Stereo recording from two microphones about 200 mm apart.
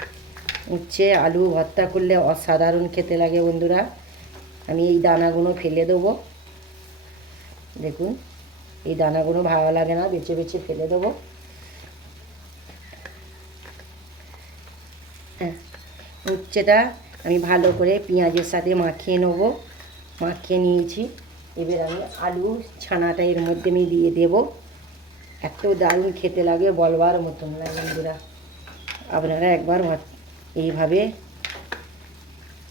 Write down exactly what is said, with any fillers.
উচ্ছে আলু ভর্তা করলে অসাধারণ খেতে লাগে বন্ধুরা। আমি এই দানাগুলো ফেলে দেবো, দেখুন এই দানাগুলো ভালো লাগে না, বেছে বেছে ফেলে দেবো। উচ্ছেটা আমি ভালো করে পেঁয়াজের সাথে মাখিয়ে নেবো, মাখিয়ে নিয়েছি। এবার আমি আলু ছানাটা এর মধ্যে আমি দিয়ে দেবো। এত দারুণ খেতে লাগে বলবার মতন না বন্ধুরা। আপনারা একবার এইভাবে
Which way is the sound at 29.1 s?
40° right (ahead or behind).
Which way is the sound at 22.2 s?
45° right (ahead or behind).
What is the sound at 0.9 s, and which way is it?
Speech, 50° right (ahead or behind).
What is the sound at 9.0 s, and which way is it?
Speech, 55° right (ahead or behind).